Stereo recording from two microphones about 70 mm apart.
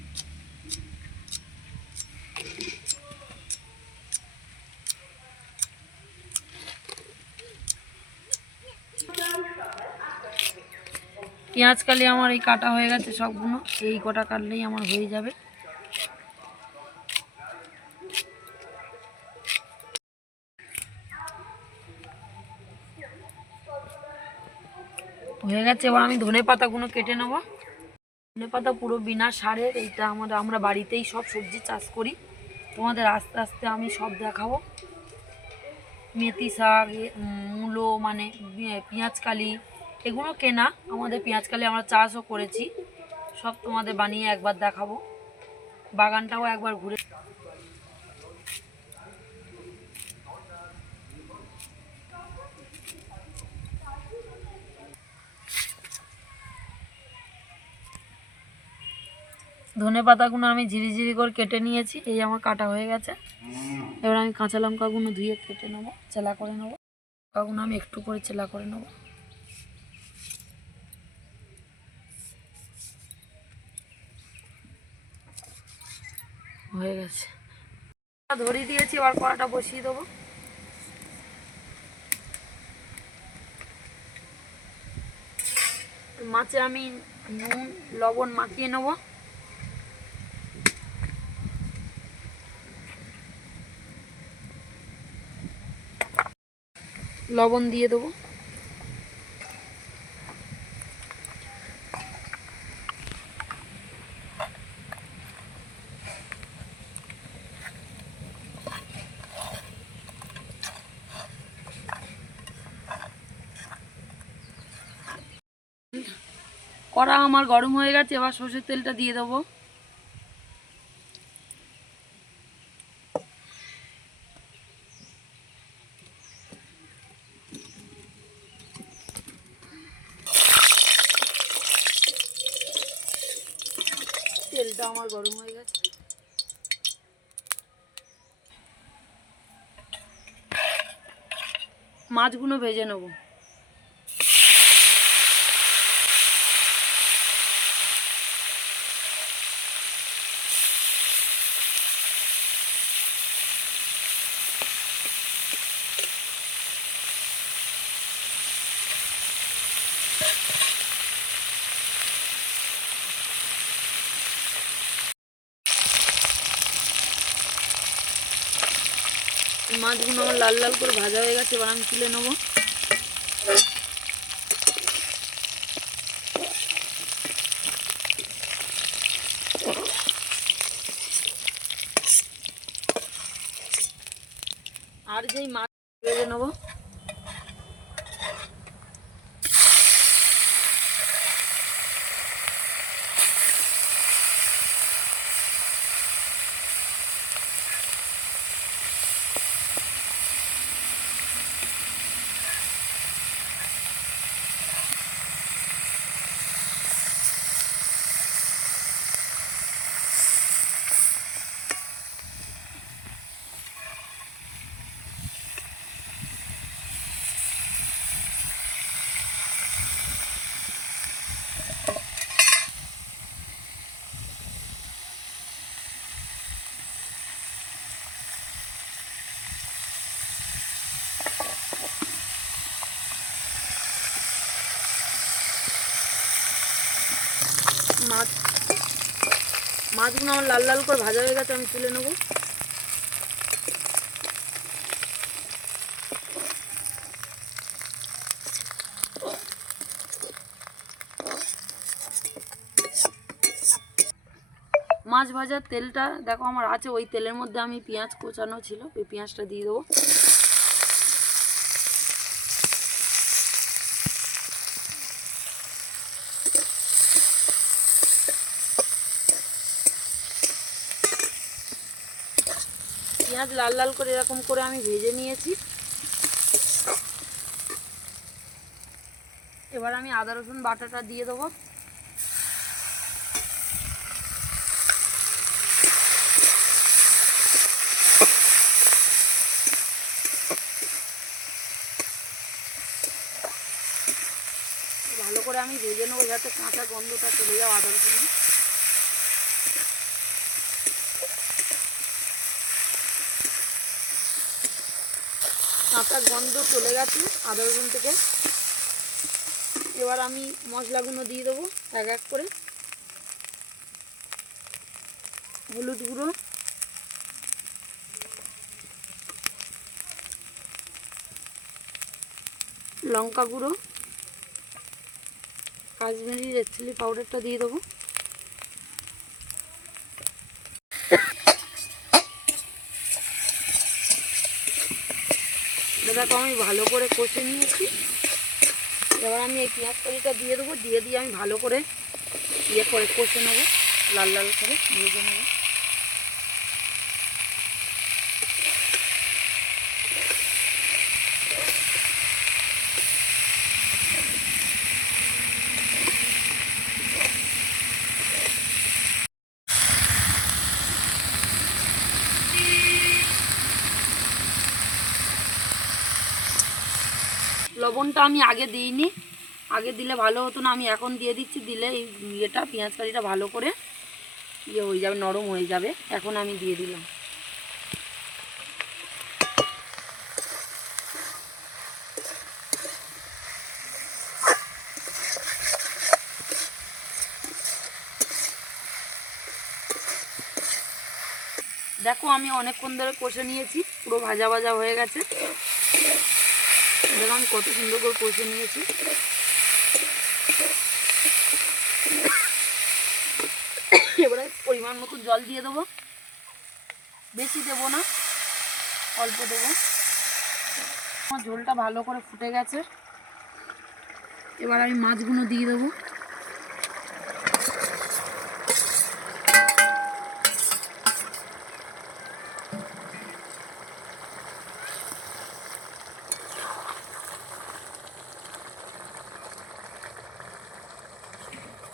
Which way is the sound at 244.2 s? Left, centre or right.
Right.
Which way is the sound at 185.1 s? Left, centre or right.
Right.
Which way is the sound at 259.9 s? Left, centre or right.
Centre.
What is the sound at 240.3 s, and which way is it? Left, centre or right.
Speech, centre.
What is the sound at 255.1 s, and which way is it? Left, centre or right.
Speech, right.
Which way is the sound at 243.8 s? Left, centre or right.
Right.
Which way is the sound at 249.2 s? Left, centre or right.
Centre.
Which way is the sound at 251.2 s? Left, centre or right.
Centre.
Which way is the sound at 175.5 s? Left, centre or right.
Right.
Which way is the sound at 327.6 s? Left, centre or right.
Right.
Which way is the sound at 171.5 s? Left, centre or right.
Right.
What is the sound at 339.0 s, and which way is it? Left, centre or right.
Stir, right.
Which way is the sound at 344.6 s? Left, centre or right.
Right.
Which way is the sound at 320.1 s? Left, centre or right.
Right.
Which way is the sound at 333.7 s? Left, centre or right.
Centre.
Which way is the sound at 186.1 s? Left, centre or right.
Centre.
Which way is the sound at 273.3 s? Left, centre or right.
Centre.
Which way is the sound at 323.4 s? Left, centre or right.
Right.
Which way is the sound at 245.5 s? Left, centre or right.
Right.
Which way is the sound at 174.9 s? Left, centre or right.
Right.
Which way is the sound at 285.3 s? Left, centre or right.
Centre.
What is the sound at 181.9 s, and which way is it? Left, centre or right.
Stir, right.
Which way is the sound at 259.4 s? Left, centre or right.
Centre.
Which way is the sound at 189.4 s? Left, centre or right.
Right.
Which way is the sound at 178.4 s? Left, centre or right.
Right.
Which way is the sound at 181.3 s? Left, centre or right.
Right.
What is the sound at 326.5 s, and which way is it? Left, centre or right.
Speech, right.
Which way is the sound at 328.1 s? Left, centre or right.
Right.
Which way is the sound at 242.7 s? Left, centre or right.
Right.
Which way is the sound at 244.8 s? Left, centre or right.
Centre.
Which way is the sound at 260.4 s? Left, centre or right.
Centre.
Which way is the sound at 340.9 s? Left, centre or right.
Right.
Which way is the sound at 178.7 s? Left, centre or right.
Centre.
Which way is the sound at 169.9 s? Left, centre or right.
Centre.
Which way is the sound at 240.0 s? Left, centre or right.
Right.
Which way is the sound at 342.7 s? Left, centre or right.
Centre.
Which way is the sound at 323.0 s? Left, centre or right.
Right.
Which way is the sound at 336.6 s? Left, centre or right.
Centre.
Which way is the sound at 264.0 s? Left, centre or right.
Centre.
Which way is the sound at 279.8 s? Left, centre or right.
Right.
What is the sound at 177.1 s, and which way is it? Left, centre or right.
Frying, centre.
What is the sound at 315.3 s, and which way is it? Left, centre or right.
Crumpling, right.